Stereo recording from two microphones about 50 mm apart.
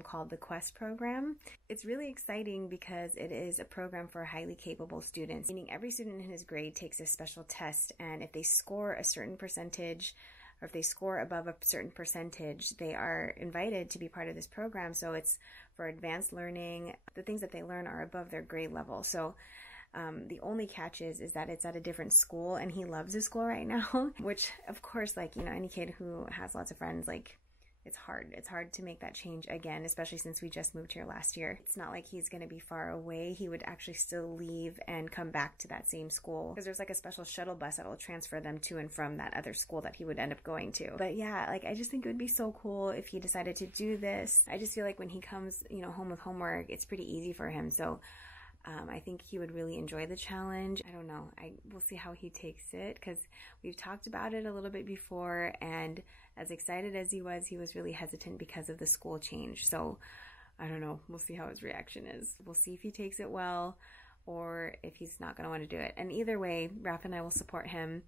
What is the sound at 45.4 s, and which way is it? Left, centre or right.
Speech, left.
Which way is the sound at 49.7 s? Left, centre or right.
Left.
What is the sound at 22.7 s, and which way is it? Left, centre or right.
Speech, left.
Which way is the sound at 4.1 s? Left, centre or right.
Left.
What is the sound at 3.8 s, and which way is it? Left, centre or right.
Speech, left.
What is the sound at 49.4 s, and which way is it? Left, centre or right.
Speech, centre.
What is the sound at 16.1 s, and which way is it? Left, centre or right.
Speech, left.